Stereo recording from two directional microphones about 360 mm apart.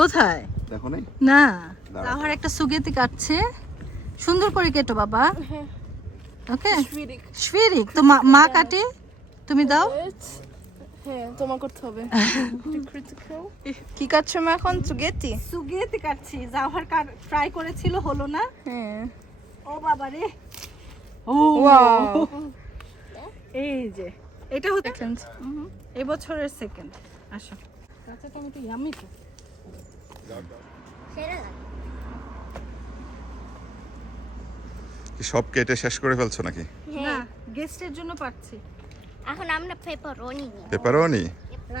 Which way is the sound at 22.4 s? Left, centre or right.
Centre.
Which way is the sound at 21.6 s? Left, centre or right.
Centre.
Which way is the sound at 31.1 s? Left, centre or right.
Right.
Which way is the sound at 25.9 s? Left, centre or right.
Centre.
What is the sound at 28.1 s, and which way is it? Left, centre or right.
A woman's voice, left.